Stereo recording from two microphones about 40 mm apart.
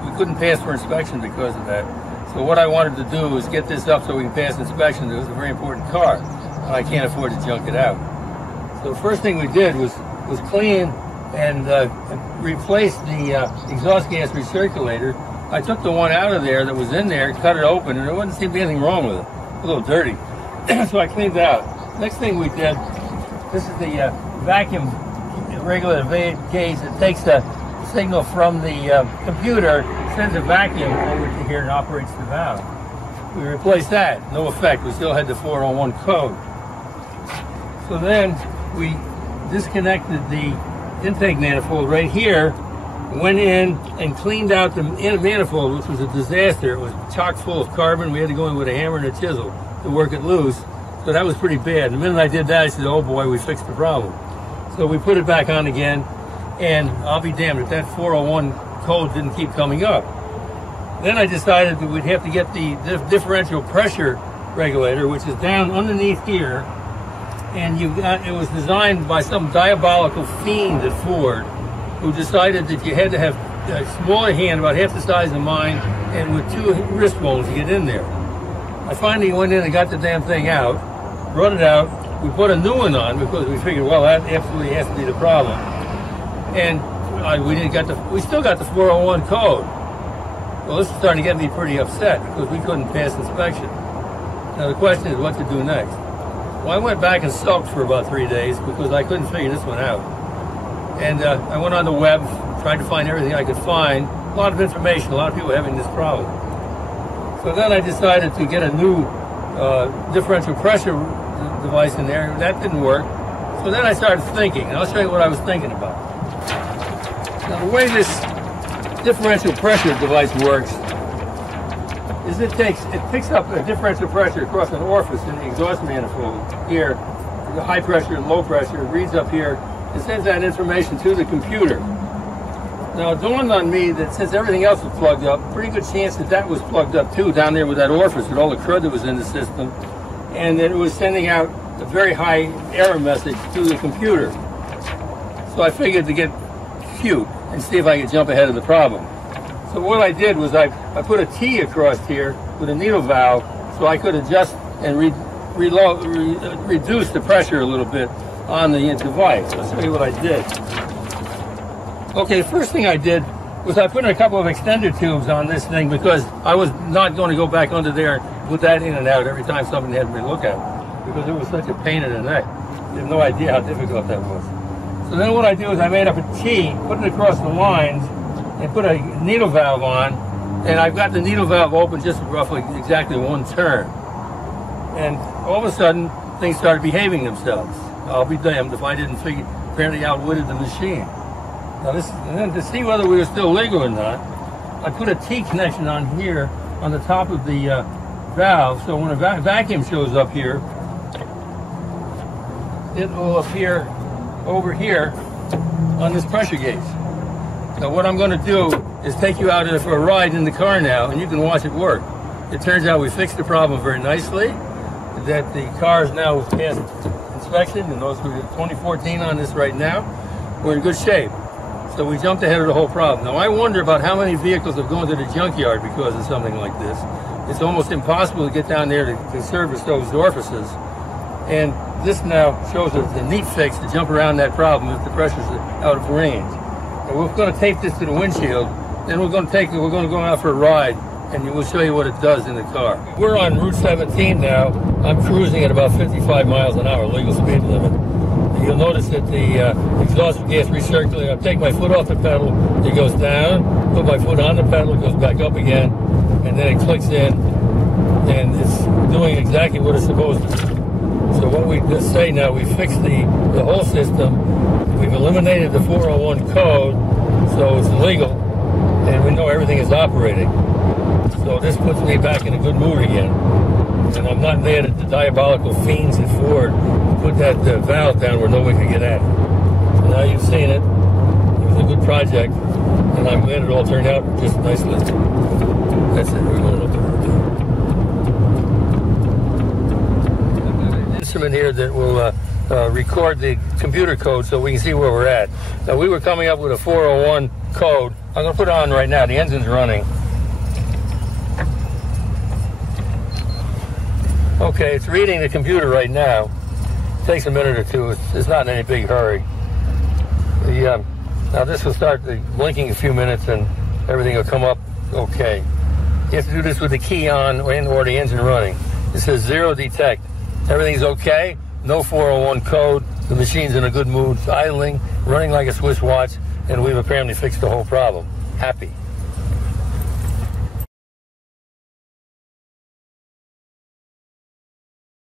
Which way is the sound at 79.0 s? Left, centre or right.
Centre.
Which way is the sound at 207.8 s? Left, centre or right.
Centre.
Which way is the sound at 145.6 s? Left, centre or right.
Centre.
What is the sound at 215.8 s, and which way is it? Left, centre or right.
Speech, centre.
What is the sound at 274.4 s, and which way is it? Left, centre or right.
Speech, centre.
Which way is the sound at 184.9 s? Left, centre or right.
Centre.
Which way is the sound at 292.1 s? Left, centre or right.
Centre.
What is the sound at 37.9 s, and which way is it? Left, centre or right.
Speech, centre.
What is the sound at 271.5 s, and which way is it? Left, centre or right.
Speech, centre.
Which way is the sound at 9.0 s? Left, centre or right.
Centre.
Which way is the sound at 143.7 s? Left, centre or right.
Centre.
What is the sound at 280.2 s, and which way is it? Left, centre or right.
Speech, centre.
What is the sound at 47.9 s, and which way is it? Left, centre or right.
Speech, centre.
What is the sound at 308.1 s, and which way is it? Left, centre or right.
Vehicle, left.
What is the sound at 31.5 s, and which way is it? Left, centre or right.
Speech, centre.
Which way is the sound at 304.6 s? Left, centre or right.
Centre.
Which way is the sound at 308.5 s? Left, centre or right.
Left.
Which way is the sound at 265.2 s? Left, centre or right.
Centre.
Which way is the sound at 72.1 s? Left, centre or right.
Centre.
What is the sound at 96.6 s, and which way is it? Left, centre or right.
Speech, centre.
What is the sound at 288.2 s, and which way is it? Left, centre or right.
Vehicle, centre.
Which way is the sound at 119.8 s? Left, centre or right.
Centre.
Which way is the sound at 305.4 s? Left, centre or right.
Left.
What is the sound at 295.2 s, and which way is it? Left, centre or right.
Speech, centre.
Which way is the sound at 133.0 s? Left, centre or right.
Centre.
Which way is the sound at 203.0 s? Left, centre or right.
Centre.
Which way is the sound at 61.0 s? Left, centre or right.
Centre.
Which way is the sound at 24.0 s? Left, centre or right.
Centre.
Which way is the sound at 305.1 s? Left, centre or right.
Left.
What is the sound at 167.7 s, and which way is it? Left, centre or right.
Speech, centre.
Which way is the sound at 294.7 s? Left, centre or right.
Left.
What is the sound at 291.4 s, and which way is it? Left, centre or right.
Speech, left.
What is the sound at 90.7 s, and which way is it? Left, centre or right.
Speech, centre.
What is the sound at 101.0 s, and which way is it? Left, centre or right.
Speech, centre.